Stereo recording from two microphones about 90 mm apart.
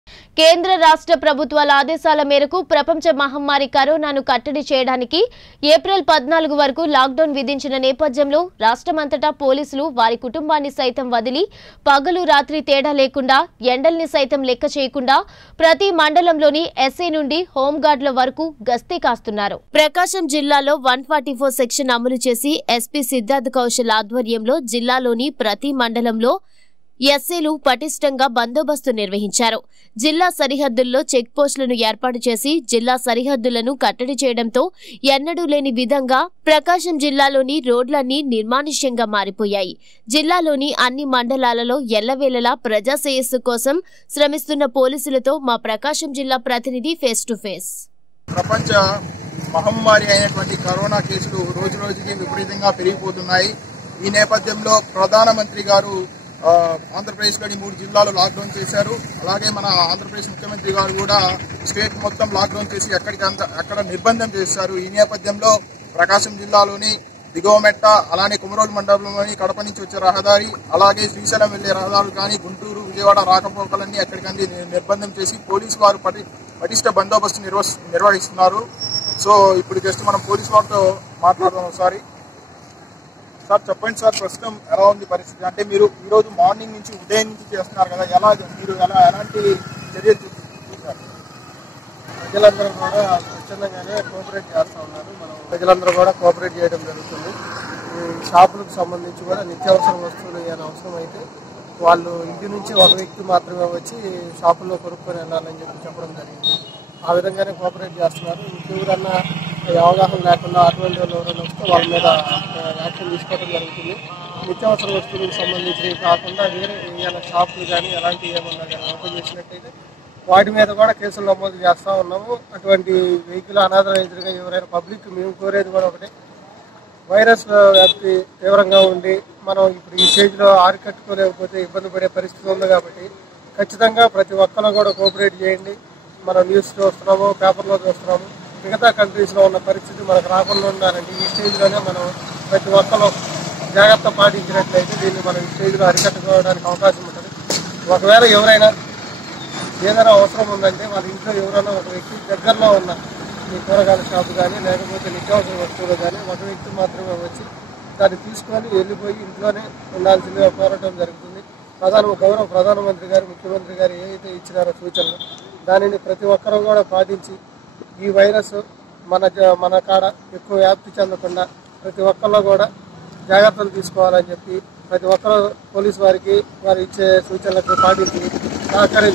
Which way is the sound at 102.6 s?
30° right (ahead or behind).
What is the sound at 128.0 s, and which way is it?
Speech, 35° left (ahead or behind).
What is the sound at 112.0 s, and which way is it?
Speech, 35° right (ahead or behind).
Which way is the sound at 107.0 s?
25° right (ahead or behind).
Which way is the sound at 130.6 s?
30° left (ahead or behind).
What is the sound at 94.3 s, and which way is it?
A man's voice, 20° right (ahead or behind).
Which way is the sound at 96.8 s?
30° right (ahead or behind).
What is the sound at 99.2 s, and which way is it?
A man's voice, 30° right (ahead or behind).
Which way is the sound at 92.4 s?
30° left (ahead or behind).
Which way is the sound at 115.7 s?
20° left (ahead or behind).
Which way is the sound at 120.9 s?
30° left (ahead or behind).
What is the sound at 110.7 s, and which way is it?
Speech, 30° right (ahead or behind).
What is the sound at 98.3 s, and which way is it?
Speech, 15° right (ahead or behind).